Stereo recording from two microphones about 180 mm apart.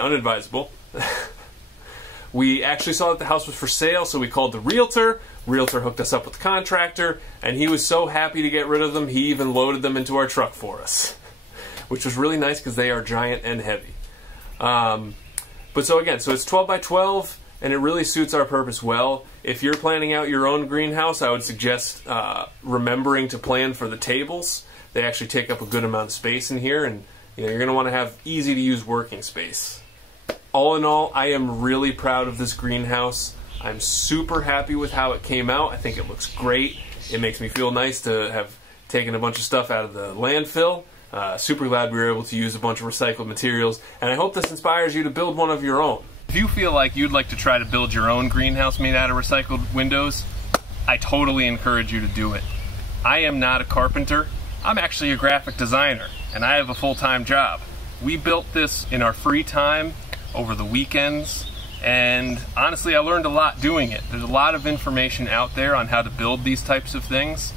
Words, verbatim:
unadvisable. We actually saw that the house was for sale, so we called the realtor. Realtor hooked us up with the contractor, and he was so happy to get rid of them, he even loaded them into our truck for us, which was really nice because they are giant and heavy. Um, but so again, so it's twelve by twelve, and it really suits our purpose well. If you're planning out your own greenhouse, I would suggest uh, remembering to plan for the tables. They actually take up a good amount of space in here, and you know, you're going to want to have easy to use working space. All in all, I am really proud of this greenhouse. I'm super happy with how it came out. I think it looks great. It makes me feel nice to have taken a bunch of stuff out of the landfill. Uh, super glad we were able to use a bunch of recycled materials, and I hope this inspires you to build one of your own. If you feel like you'd like to try to build your own greenhouse made out of recycled windows, I totally encourage you to do it. I am not a carpenter. I'm actually a graphic designer, and I have a full-time job. We built this in our free time over the weekends, and honestly I learned a lot doing it. There's a lot of information out there on how to build these types of things,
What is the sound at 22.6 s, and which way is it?
Speech, 15° left (ahead or behind).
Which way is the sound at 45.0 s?
15° left (ahead or behind).